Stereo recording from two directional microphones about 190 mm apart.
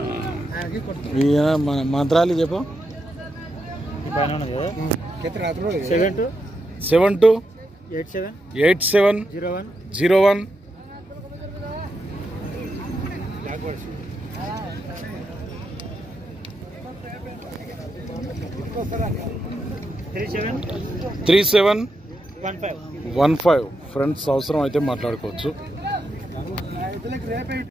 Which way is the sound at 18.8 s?
40° right (ahead or behind).